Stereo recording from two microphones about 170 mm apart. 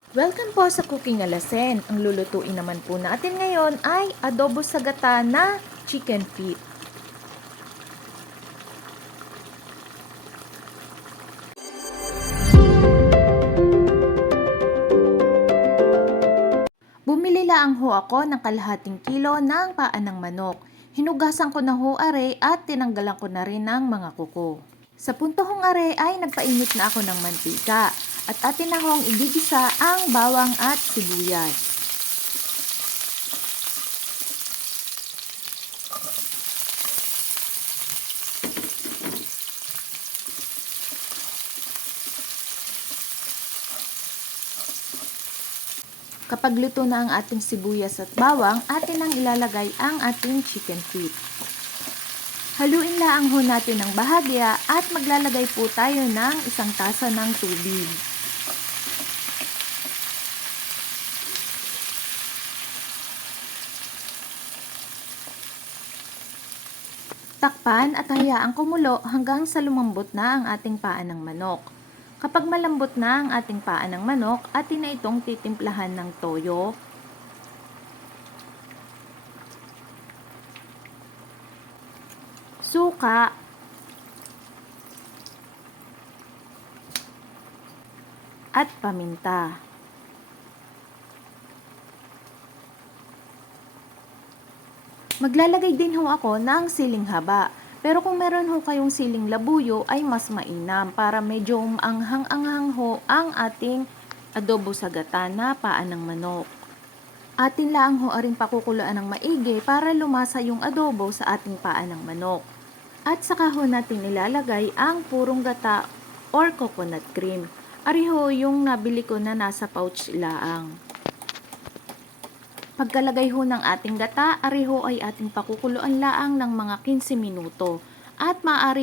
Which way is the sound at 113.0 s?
15° left (ahead or behind).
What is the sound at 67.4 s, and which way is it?
Speech, 20° left (ahead or behind).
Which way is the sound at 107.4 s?
20° left (ahead or behind).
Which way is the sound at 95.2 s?
15° left (ahead or behind).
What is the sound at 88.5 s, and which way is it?
A woman's voice, 15° left (ahead or behind).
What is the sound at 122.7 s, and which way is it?
Speech, 15° left (ahead or behind).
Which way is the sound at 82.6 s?
10° left (ahead or behind).